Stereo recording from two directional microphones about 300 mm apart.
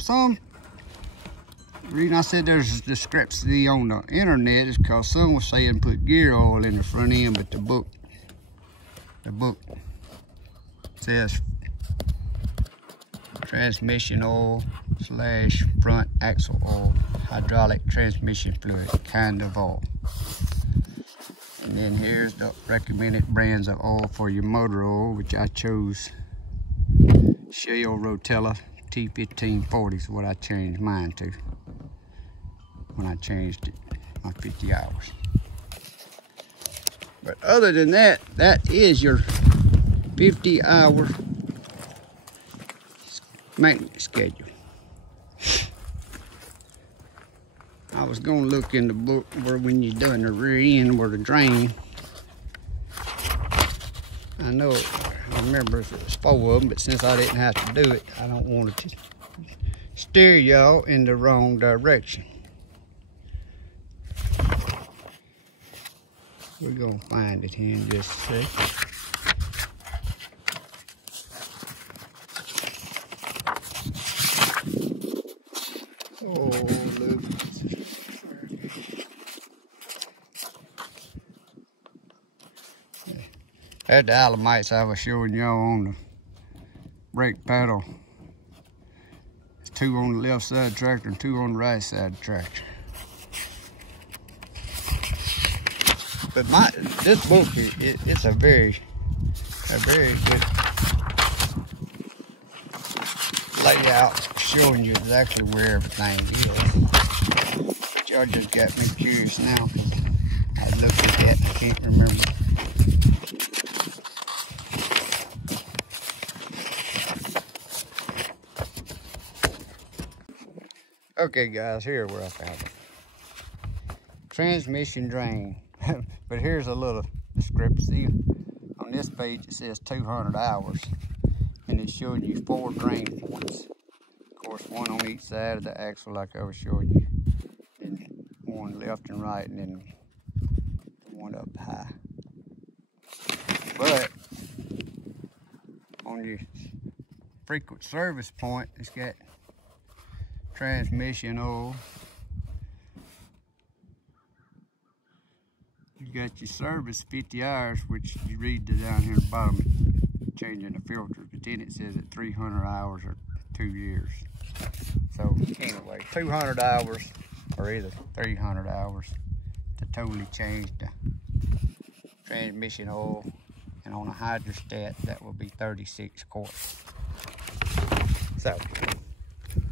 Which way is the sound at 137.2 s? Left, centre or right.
Centre.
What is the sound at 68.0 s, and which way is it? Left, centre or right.
Speech, right.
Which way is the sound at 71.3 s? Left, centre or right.
Centre.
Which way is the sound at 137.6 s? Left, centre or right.
Centre.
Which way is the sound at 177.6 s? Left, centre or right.
Right.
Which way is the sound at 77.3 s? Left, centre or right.
Right.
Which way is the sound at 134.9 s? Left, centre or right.
Centre.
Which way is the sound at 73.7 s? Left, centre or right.
Right.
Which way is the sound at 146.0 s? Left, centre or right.
Centre.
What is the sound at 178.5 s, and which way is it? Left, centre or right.
Speech, right.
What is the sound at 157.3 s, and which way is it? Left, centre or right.
Speech, centre.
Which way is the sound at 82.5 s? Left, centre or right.
Right.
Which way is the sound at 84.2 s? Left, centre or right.
Centre.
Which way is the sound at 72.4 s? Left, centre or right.
Right.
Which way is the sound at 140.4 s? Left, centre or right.
Centre.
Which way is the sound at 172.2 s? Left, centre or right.
Centre.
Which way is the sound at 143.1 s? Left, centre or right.
Centre.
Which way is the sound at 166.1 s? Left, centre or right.
Centre.